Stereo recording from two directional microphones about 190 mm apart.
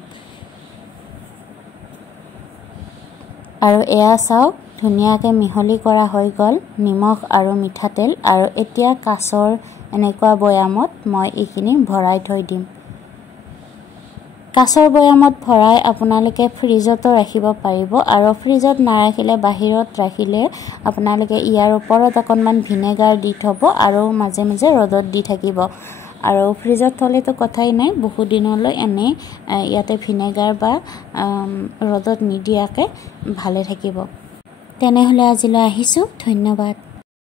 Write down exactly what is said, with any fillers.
আৰু এয়া চাওক ধুনীয়াকে মিহলি কৰা হৈ গল নিমখ আৰু মিঠাতেল আৰু এতিয়া কাছৰ এনেকুৱা বয়ামত মই এইখিনি ভৰাই থৈ দিম কাছৰ বয়ামত ভৰাই আপোনালোকে ফ্ৰিজতো ৰাখিব পাৰিব আৰু ফ্ৰিজত নাৰাখিলে বাহিৰত ৰাখিলে আপোনালোকে ইয়াৰ ওপৰত অকণমান ভিনেগাৰ দি থব আৰু মাজে মাজে ৰদত দি থাকিব আৰু ফ্ৰিজত থলেতো কথাই নাই বহুত দিনলৈ এনে ইয়াতে ভিনেগাৰ বা ৰদত নিদিয়াকে ভালে থাকিব তেনেহলে আজিলৈ আহিছো ধন্যবাদ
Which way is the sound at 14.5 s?
20° left (ahead or behind).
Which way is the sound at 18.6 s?
20° left (ahead or behind).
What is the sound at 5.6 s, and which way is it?
A woman's voice, 15° left (ahead or behind).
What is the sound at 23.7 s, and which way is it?
A woman's voice, 20° left (ahead or behind).